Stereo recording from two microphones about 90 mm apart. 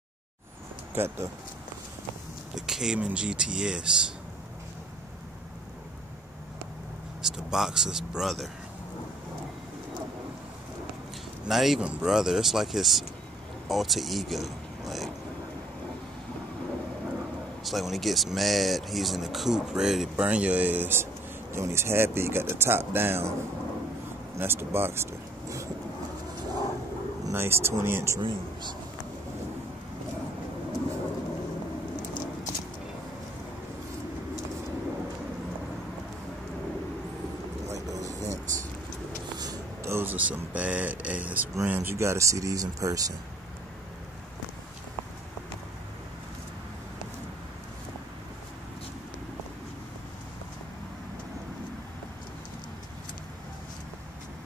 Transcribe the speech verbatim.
Got the the Cayman G T S. It's the Boxer's brother. Not even brother, it's like his alter ego. Like, it's like when he gets mad, he's in the coupe ready to burn your ass. And when he's happy, he got the top down. And that's the Boxster. Nice twenty inch rims. I like those vents. Those are some bad ass rims. You gotta see these in person.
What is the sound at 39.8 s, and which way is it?
Speech, 30° right (ahead or behind).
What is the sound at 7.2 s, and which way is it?
Speech, 5° right (ahead or behind).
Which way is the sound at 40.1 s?
15° right (ahead or behind).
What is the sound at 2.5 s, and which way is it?
Speech, 5° right (ahead or behind).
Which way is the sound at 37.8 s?
40° right (ahead or behind).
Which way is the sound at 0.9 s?
25° right (ahead or behind).